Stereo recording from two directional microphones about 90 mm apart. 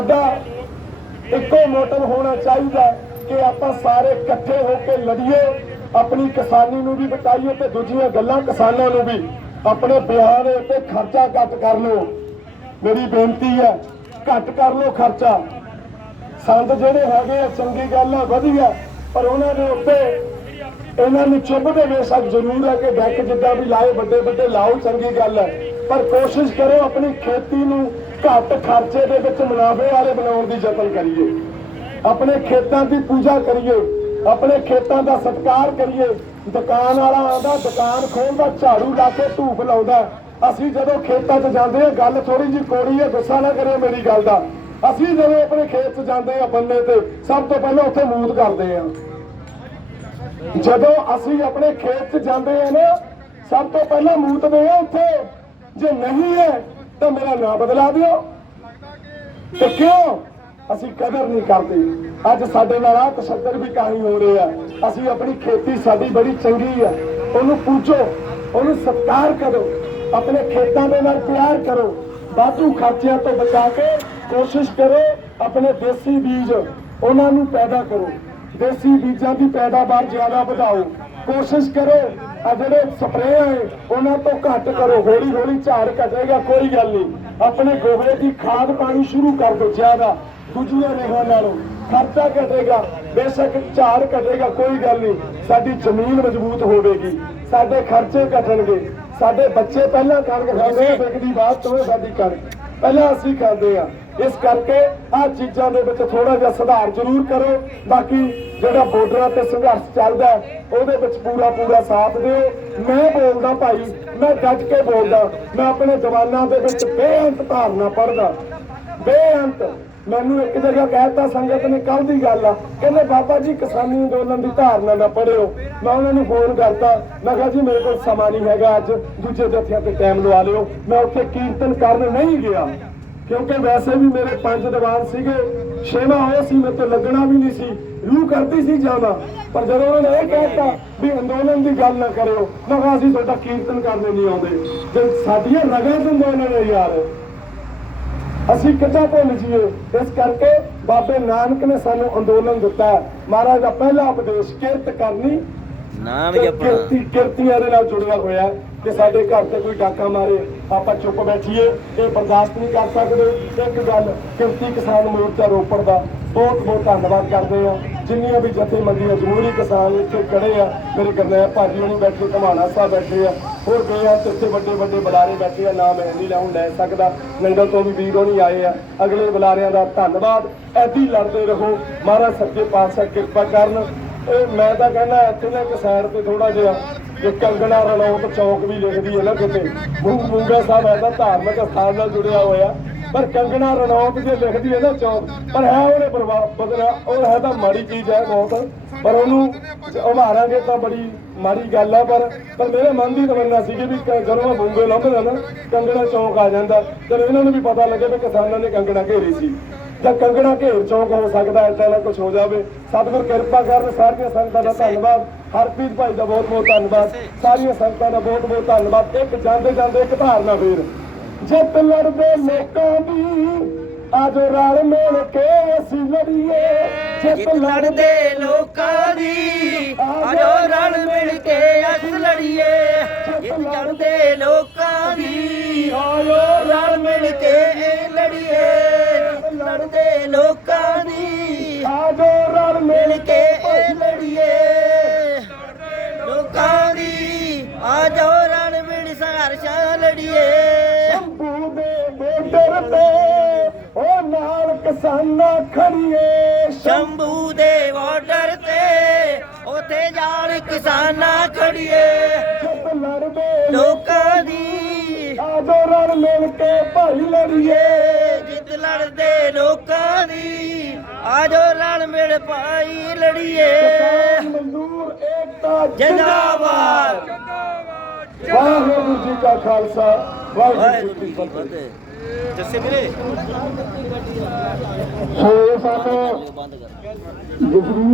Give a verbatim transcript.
ਇੱਕੋ ਮੋਟਿਵ ਹੋਣਾ ਚਾਹੀਦਾ ਕਿ ਆਪਾਂ ਸਾਰੇ ਇਕੱਠੇ ਹੋ ਕੇ ਲੜੀਏ, ਆਪਣੀ ਕਿਸਾਨੀ ਨੂੰ ਵੀ ਬਚਾਈਏ ਤੇ ਦੂਜੀਆਂ ਗੱਲਾਂ ਕਿਸਾਨਾਂ ਨੂੰ ਵੀ ਆਪਣੇ ਬਿਆਨ ਉੱਤੇ ਖਰਚਾ ਘੱਟ ਕਰ ਲਓ। ਮੇਰੀ ਬੇਨਤੀ ਹੈ, ਘੱਟ ਕਰ ਲਓ ਖਰਚਾ। ਸੰਦ ਜਿਹੜੇ ਹੈਗੇ ਆ ਚੰਗੀ ਗੱਲ ਆ, ਵਧੀਆ, ਪਰ ਉਹਨਾਂ ਦੇ ਉੱਤੇ ਇਹਨਾਂ ਨੂੰ ਚੁੱਭਦੇ ਬੇਸ਼ੱਕ ਜ਼ਰੂਰ ਹੈ ਕਿ ਡੈਕ ਜਿੱਦਾਂ ਵੀ ਲਾਏ ਵੱਡੇ ਵੱਡੇ ਲਾਓ, ਚੰਗੀ ਗੱਲ ਹੈ, ਪਰ ਕੋਸ਼ਿਸ਼ ਕਰੋ ਆਪਣੀ ਖੇਤੀ ਨੂੰ ਘੱਟ ਖਰਚੇ ਦੇ ਵਿੱਚ ਮੁਨਾਫੇ ਵਾਲੇ ਬਣਾਉਣ ਦੀ ਯਤਨ ਕਰੀਏ। ਆਪਣੇ ਖੇਤਾਂ ਦੀ ਪੂਜਾ ਕਰੀਏ, ਆਪਣੇ ਖੇਤਾਂ ਦਾ ਸਤਿਕਾਰ ਕਰੀਏ। ਦੁਕਾਨ ਵਾਲਾ ਆਉਂਦਾ, ਦੁਕਾਨ ਖੋਲਦਾ, ਝਾੜੂ ਲਾ ਕੇ ਧੂਪ ਲਾਉਂਦਾ। ਅਸੀਂ ਜਦੋਂ ਖੇਤਾਂ 'ਚ ਜਾਂਦੇ ਹਾਂ, ਗੱਲ ਥੋੜੀ ਜਿਹੀ ਕੋੜੀ ਹੈ, ਗੁੱਸਾ ਨਾ ਕਰਿਓ ਮੇਰੀ ਗੱਲ ਦਾ, ਅਸੀਂ ਜਦੋਂ ਆਪਣੇ ਖੇਤ 'ਚ ਜਾਂਦੇ ਹਾਂ ਬੰਨੇ ਤੇ ਸਭ ਤੋਂ ਪਹਿਲਾਂ ਉੱਥੇ ਮੂਤ ਕਰਦੇ ਹਾਂ। ਜਦੋਂ ਅਸੀਂ ਆਪਣੇ ਖੇਤ 'ਚ ਜਾਂਦੇ ਹਾਂ ਨਾ, ਸਭ ਤੋਂ ਪਹਿਲਾਂ ਮੂਤਦੇ ਹਾਂ ਉੱਥੇ। ਜੇ ਨਹੀਂ ਹੈ ਤਾਂ ਮੇਰਾ ਨਾਂ ਬਦਲਾ ਦਿਓ। ਤੇ ਕਿਉਂ? ਅਸੀਂ ਕਦਰ ਨਹੀਂ ਕਰਦੇ। ਅੱਜ ਸਾਡੇ ਨਾਲ ਆ ਤਸ਼ੱਦਦ ਵੀ ਕਾਹੀ ਹੋ ਰਿਹਾ। ਅਸੀਂ ਆਪਣੀ ਖੇਤੀ ਸਾਡੀ ਬੜੀ ਚੰਗੀ ਹੈ, ਉਹਨੂੰ ਪੂਜੋ, ਉਹਨੂੰ ਸਤਿਕਾਰ ਕਰੋ, ਆਪਣੇ ਖੇਤਾਂ ਦੇ ਨਾਲ ਪਿਆਰ ਕਰੋ। ਵਾਧੂ ਖਰਚਿਆਂ ਤੋਂ ਬਚਾ ਕੇ ਕੋਸ਼ਿਸ਼ ਕਰੋ ਆਪਣੇ ਦੇਸੀ ਬੀਜ ਉਹਨਾਂ ਨੂੰ ਪੈਦਾ ਕਰੋ, ਦੇਸੀ ਬੀਜਾਂ ਦੀ ਪੈਦਾਵਾਰ ਜ਼ਿਆਦਾ ਵਧਾਓ। ਕੋਸ਼ਿਸ਼ ਕਰੋ ਆ ਜਿਹੜੇ ਸਪਰੇਅ ਹੈ ਉਹਨਾਂ ਤੋਂ ਘੱਟ ਕਰੋ। ਹੌਲੀ ਹੌਲੀ ਝਾੜ ਘਟੇਗਾ, ਕੋਈ ਗੱਲ ਨਹੀਂ। ਆਪਣੇ ਗੋਹੇ ਦੀ ਖਾਦ ਪਾਣੀ ਸ਼ੁਰੂ ਕਰ ਦਿਓ ਜ਼ਿਆਦਾ, ਦੂਜੀਆਂ ਰੇਹਾਂ ਨਾਲੋਂ ਖਰਚਾ ਘਟੇਗਾ, ਬੇਸ਼ੱਕ ਝਾੜ ਘਟੇਗਾ, ਕੋਈ ਗੱਲ ਨਹੀਂ। ਸਾਡੀ ਜ਼ਮੀਨ ਮਜ਼ਬੂਤ ਹੋਵੇਗੀ, ਸਾਡੇ ਖਰਚੇ ਘਟਣਗੇ। ਸਾਡੇ ਬੱਚੇ ਪਹਿਲਾਂ ਕਣਕ ਖਾਂਦੇ ਆ, ਬਿਕਦੀ ਬਾਅਦ ਤੋਂ ਸਾਡੀ ਕਣਕ ਪਹਿਲਾਂ ਅਸੀਂ ਖਾਂਦੇ ਆ। ਇਸ ਕਰਕੇ ਆਹ ਚੀਜ਼ਾਂ ਦੇ ਵਿੱਚ ਥੋੜਾ ਜਿਹਾ ਸੁਧਾਰ ਜ਼ਰੂਰ ਕਰੋ। ਬਾਕੀ ਜਿਹੜਾ ਬੋਰਡਰਾਂ ਤੇ ਸੰਘਰਸ਼ ਚੱਲਦਾ ਉਹਦੇ ਵਿੱਚ ਪੂਰਾ ਪੂਰਾ ਸਾਥ ਦਿਓ। ਮੈਂ ਬੋਲਦਾ ਭਾਈ, ਮੈਂ ਡਟ ਕੇ ਬੋਲਦਾ। ਮੈਂ ਆਪਣੇ ਜਵਾਨਾਂ ਦੇ ਵਿੱਚ ਬੇਅੰਤ ਧਾਰਨਾ ਪੜ੍ਹਦਾ, ਬੇਅੰਤ। ਮੈਨੂੰ ਇੱਕ ਜਗ੍ਹਾ ਕਹਿਤਾ ਸੰਗਤ ਨੇ, ਕੱਲ ਦੀ ਗੱਲ ਆ, ਕਹਿੰਦੇ ਬਾਬਾ ਜੀ ਕਿਸਾਨੀ ਅੰਦੋਲਨ ਦੀ ਧਾਰਨਾ ਨਾ ਪੜ੍ਹਿਓ। ਮੈਂ ਉਹਨਾਂ ਨੂੰ ਫੋਨ ਕਰਤਾ, ਮੈਂ ਕਿਹਾ ਜੀ ਮੇਰੇ ਕੋਲ ਸਮਾਂ ਨਹੀਂ ਹੈਗਾ, ਅੱਜ ਦੂਜੇ ਜਥਿਆਂ ਤੇ ਟਾਈਮ ਲਵਾ ਲਿਓ। ਮੈਂ ਉੱਥੇ ਕੀਰਤਨ ਕਰਨ ਨਹੀਂ ਗਿਆ, ਕਿਉਂਕਿ ਵੈਸੇ ਵੀ ਮੇਰੇ ਪੰਜ ਦੀਵਾਨ ਸੀਗੇ, ਛੇਵਾਂ ਹੋਇਆ ਸੀ, ਮੇਰੇ ਤੋਂ ਲੱਗਣਾ ਵੀ ਨਹੀਂ ਸੀ, ਰੂਹ ਕਰਦੀ ਸੀ ਜਾਣਾ। ਪਰ ਜਦੋਂ ਉਹਨਾਂ ਨੇ ਇਹ ਕਹਿਤਾ ਵੀ ਅੰਦੋਲਨ ਦੀ ਗੱਲ ਨਾ ਕਰਿਓ, ਮੈਂ ਕਿਹਾ ਅਸੀਂ ਤੁਹਾਡਾ ਕੀਰਤਨ ਕਰਨੇ ਨਹੀਂ ਆਉਂਦੇ। ਜੇ ਸਾਡੀਆਂ ਰਗਾਂ 'ਚ ਅੰਦੋਲਨ ਹੈ ਯਾਰ, ਅਸੀਂ ਕਿੱਦਾਂ ਭੁੱਲ ਜੀਏ। ਇਸ ਕਰਕੇ ਬਾਬੇ ਨਾਨਕ ਨੇ ਸਾਨੂੰ ਅੰਦੋਲਨ ਦਿੱਤਾ। ਮਹਾਰਾਜ ਦਾ ਪਹਿਲਾ ਉਪਦੇਸ਼ ਕਿਰਤ ਕਰਨੀ, ਨਾਮ ਜਪਣਾ, ਕਿਰਤੀਆਂ ਦੇ ਨਾਲ ਜੁੜਿਆ ਹੋਇਆ ਕਿ ਸਾਡੇ ਘਰ ਤੇ ਕੋਈ ਡਾਕਾ ਮਾਰੇ ਆਪਾਂ ਚੁੱਪ ਬੈਠੀਏ, ਇਹ ਬਰਦਾਸ਼ਤ ਨਹੀਂ ਕਰ ਸਕਦੇ। ਇੱਕ ਗੱਲ, ਕਿਰਤੀ ਕਿਸਾਨ ਮੋਰਚਾ ਰੋਪੜ ਦਾ ਬਹੁਤ ਬਹੁਤ ਧੰਨਵਾਦ ਕਰਦੇ ਆ। ਜਿੰਨੀਆਂ ਵੀ ਜਥੇਬੰਦੀਆਂ ਜਮਹੂਰੀ ਕਿਸਾਨ ਇੱਥੇ ਖੜੇ ਆ, ਮੇਰੇ ਗਰਨੈਲ ਭਾਜੀ ਹੋਣੀ ਬੈਠੇ, ਘਮਾਣਾ ਸਾਹਿਬ ਬੈਠੇ ਆ, ਹੋਰ ਗਏ ਆ ਇੱਥੇ ਵੱਡੇ ਵੱਡੇ ਬੁਲਾਰੇ ਬੈਠੇ ਆ, ਨਾ ਮੈਂ ਨਹੀਂ ਲਾਉਣ ਲੈ ਸਕਦਾ। ਨੰਗਲ ਤੋਂ ਵੀ ਵੀਰ ਹੋਣੀ ਆਏ ਆ, ਅਗਲੇ ਬੁਲਾਰਿਆਂ ਦਾ ਧੰਨਵਾਦ। ਐਦੀ ਲੜਦੇ ਰਹੋ, ਮਹਾਰਾਜ ਸੱਚੇ ਪਾਤਸ਼ਾਹ ਕਿਰਪਾ ਕਰਨ। ਇਹ ਮੈਂ ਤਾਂ ਕਹਿੰਦਾ ਇੱਥੇ ਨਾ ਇੱਕ ਸਾਈਡ ਤੇ ਥੋੜਾ ਜਿਹਾ ਜੇ ਕੰਗਣਾ ਰਣੌਤ ਚੌਕ ਵੀ ਲਿਖਦੀ ਹੈ ਨਾ ਕਿਤੇ, ਮੂੰਗਾ ਸਾਹਿਬ ਹੈ ਤਾਂ ਧਾਰਮਿਕ ਸਥਾਨ ਨਾਲ ਜੁੜਿਆ ਹੋਇਆ, ਪਰ ਕੰਗਣਾ ਰਣੌਤ ਜੇ ਲਿਖਦੀ ਹੈ ਨਾ ਚੌਕ, ਪਰ ਹੈ ਉਹਨੇ ਬਦਲਾ, ਉਹ ਹੈ ਤਾਂ ਮਾੜੀ ਚੀਜ਼ ਹੈ ਬਹੁਤ, ਪਰ ਉਹਨੂੰ ਉਭਾਰਾਂਗੇ ਤਾਂ ਬੜੀ ਮਾੜੀ ਗੱਲ ਆ। ਪਰ ਪਰ ਮੇਰੇ ਮਨ ਦੀ ਤਮੰਨਾ ਸੀਗੀ ਵੀ ਜਦੋਂ ਮੈਂ ਮੂੰਗੇ ਲਾਉਂਦਾ ਨਾ ਕੰਗਣਾ ਚੌਕ ਆ ਜਾਂਦਾ, ਚਲੋ ਇਹਨਾਂ ਨੂੰ ਵੀ ਪਤਾ ਲੱਗੇ ਵੀ ਕਿਸਾਨਾਂ ਨੇ ਕੰਗਣਾ ਘੇਰੀ ਸੀ, ਜਾਂ ਕੰਗਣਾ ਘੇਰ ਚੌਕ ਹੋ ਸਕਦਾ, ਏਦਾਂ ਦਾ ਕੁਛ ਹੋ ਜਾਵੇ। ਸਤਿਗੁਰ ਕਿਰਪਾ ਕਰਨ। ਸਾਰੀਆਂ ਸੰਗਤਾਂ ਦਾ ਧੰਨਵਾਦ। ਹਰਪ੍ਰੀਤ ਭਾਈ ਦਾ ਬਹੁਤ ਬਹੁਤ ਧੰਨਵਾਦ। ਸਾਰੀਆਂ ਸੰਗਤਾਂ ਦਾ ਬਹੁਤ ਬਹੁਤ ਧੰਨਵਾਦ। ਇੱਕ ਜਾਂਦੇ ਜਾਂਦੇ ਇੱਕ ਧਾਰਨਾ ਫੇਰ, ਜਿੱਤ ਲੜਦੇ ਲੋਕਾਂ ਦੀ ਅੱਜ ਰਲ ਮਿਲ ਕੇ ਅਸੀਂ ਲੜੀਏ। ਜਿੱਤ ਲੜਦੇ ਲੋਕਾਂ ਦੀ ਅੱਜ ਰਲ ਮਿਲ ਕੇ ਅਸੀਂ ਲੜੀਏ। ਜਿੱਤ ਲੜਦੇ ਲੋਕਾਂ ਦੀ ਆਜੋ ਰਲ ਮਿਲ ਕੇ ਲੜੀਏ। ਲੜਦੇ ਲੋਕਾਂ ਦੀ ਆਜੋ ਰਲ ਮਿਲ ਕੇ ਲੜੀਏ। ਲੋਕਾਂ ਦੀ ਆਜੋ ਰਲ ਮਿਲ ਸੰਘਰਸ਼ਾਂ ਲੜੀਏ। ਸ਼ੰਭੂ ਦੇ ਬੋਰਡਰ ਤੇ ਉਹ ਨਾਲ ਕਿਸਾਨਾਂ ਖੜੀਏ। ਸ਼ੰਭੂ ਦੇ ਬਾਰਡਰ ਤੇ ਉੱਥੇ ਜਾਣ ਕਿਸਾਨਾਂ ਖੜੀਏ। ਜਿੱਤ ਲੜਦੇ ਲੋਕਾਂ ਦੀ ਆਜੋ ਰਲ ਮਿਲ ਕੇ ਭਾਈ ਲੜੀਏ। ਜਿੱਤ ਲੜਦੇ ਲੋਕਾਂ ਦੀ ਆਜੋ ਰਲ ਮਿਲ ਭਾਈ ਲੜੀਏ। ਕਿਸਾਨ ਮਜ਼ਦੂਰ ਏਕਤਾ ਜਿੰਦਾਬਾਦ। ਵਾਹਿਗੁਰੂ ਜੀ ਕਾ ਖਾਲਸਾ, ਵਾਹਿਗੁਰੂ ਜੀ ਕੀ ਫਤਿਹ। ਜੱਸੇ ਵੀਰੇ ਸੋ ਸਾਨੂੰ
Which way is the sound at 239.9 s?
35° right (ahead or behind).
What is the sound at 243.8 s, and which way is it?
Music, 40° right (ahead or behind).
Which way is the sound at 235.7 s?
25° right (ahead or behind).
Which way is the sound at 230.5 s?
15° right (ahead or behind).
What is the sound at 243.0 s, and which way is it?
Music, 40° right (ahead or behind).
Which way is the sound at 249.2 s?
30° right (ahead or behind).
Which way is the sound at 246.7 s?
40° right (ahead or behind).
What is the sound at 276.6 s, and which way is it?
Crowd, 50° right (ahead or behind).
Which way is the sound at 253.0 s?
50° left (ahead or behind).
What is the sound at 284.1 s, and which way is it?
Chant, 25° right (ahead or behind).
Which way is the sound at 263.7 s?
30° right (ahead or behind).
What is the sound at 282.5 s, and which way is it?
Speech, 35° right (ahead or behind).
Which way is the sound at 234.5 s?
30° right (ahead or behind).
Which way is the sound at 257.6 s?
30° right (ahead or behind).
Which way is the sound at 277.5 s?
25° left (ahead or behind).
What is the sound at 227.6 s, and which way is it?
Chant, 30° right (ahead or behind).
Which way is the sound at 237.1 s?
35° right (ahead or behind).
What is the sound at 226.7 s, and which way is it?
Speech, 15° right (ahead or behind).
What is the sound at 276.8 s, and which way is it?
Chant, 25° right (ahead or behind).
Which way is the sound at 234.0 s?
20° right (ahead or behind).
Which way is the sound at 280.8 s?
35° right (ahead or behind).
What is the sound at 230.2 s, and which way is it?
Chant, 30° right (ahead or behind).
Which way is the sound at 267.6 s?
35° right (ahead or behind).